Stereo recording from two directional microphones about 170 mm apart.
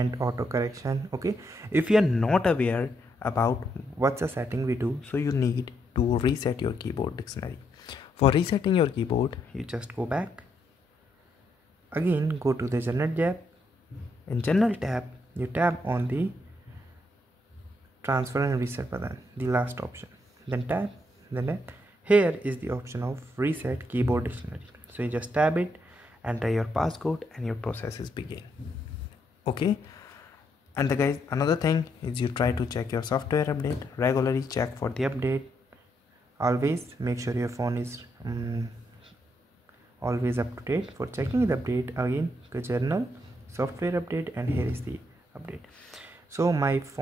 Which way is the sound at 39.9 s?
15° right (ahead or behind).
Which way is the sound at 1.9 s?
Centre (ahead or behind).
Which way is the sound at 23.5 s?
10° right (ahead or behind).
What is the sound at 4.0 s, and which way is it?
Speech, 15° right (ahead or behind).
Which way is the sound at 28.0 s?
25° left (ahead or behind).